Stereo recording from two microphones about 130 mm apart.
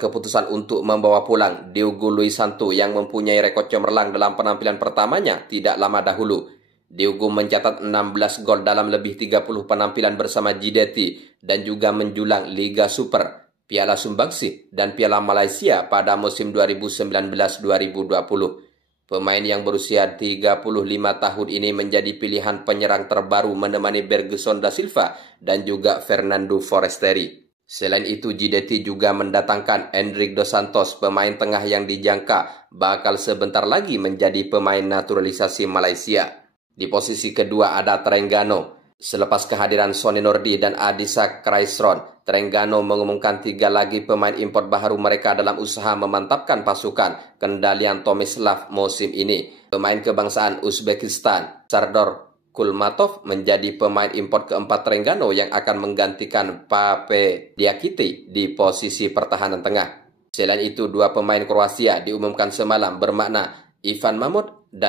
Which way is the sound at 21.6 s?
40° right (ahead or behind).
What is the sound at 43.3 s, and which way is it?
Speech, 35° right (ahead or behind).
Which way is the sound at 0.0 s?
35° right (ahead or behind).